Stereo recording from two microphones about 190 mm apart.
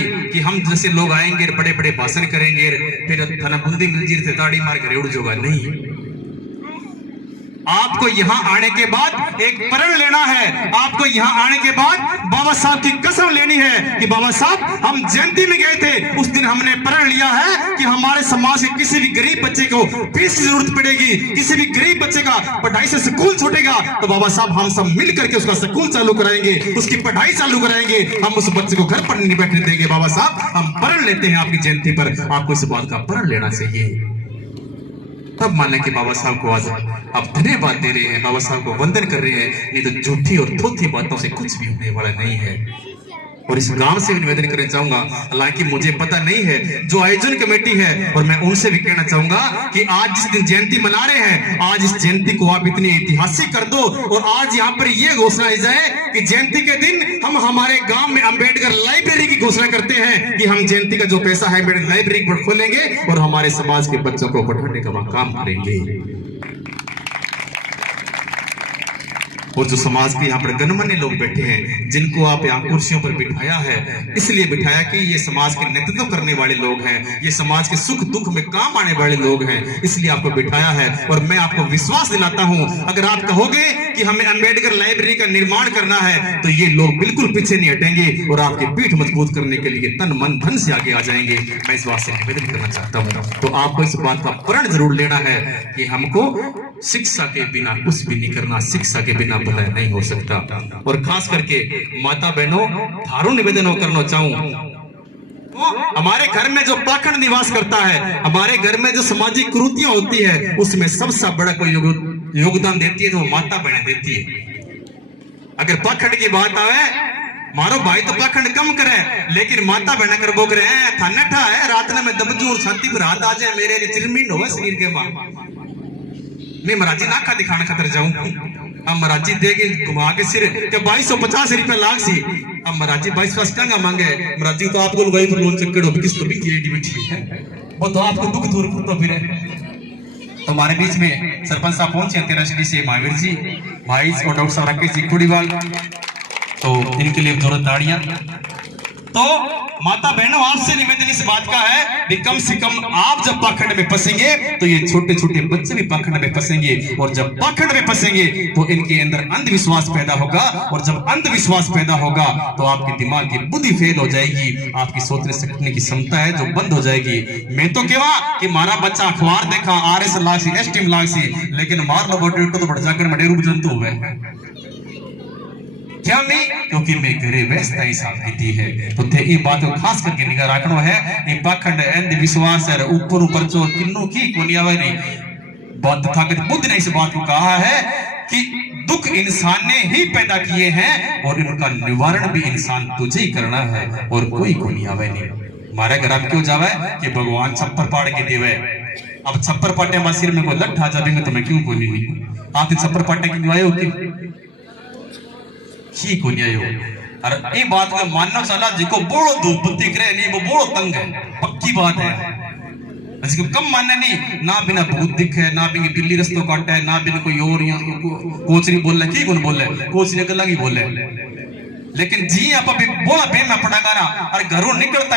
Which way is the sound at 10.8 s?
60° right (ahead or behind).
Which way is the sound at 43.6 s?
60° right (ahead or behind).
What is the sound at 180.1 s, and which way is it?
A man's voice, 55° right (ahead or behind).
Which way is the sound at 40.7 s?
60° right (ahead or behind).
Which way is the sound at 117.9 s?
60° right (ahead or behind).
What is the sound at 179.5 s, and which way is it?
A man's voice, 55° right (ahead or behind).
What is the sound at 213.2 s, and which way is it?
A man's voice, 55° right (ahead or behind).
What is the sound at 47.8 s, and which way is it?
Speech, 60° right (ahead or behind).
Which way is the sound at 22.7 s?
60° right (ahead or behind).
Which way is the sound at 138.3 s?
60° right (ahead or behind).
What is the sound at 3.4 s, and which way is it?
A man's voice, 60° right (ahead or behind).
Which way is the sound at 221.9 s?
60° right (ahead or behind).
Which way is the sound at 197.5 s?
55° right (ahead or behind).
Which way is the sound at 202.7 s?
60° right (ahead or behind).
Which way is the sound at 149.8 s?
40° right (ahead or behind).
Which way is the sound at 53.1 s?
60° right (ahead or behind).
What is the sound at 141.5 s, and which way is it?
A man's voice, 60° right (ahead or behind).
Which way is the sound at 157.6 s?
60° right (ahead or behind).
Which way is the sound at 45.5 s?
60° right (ahead or behind).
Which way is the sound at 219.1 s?
60° right (ahead or behind).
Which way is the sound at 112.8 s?
60° right (ahead or behind).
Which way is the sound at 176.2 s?
60° right (ahead or behind).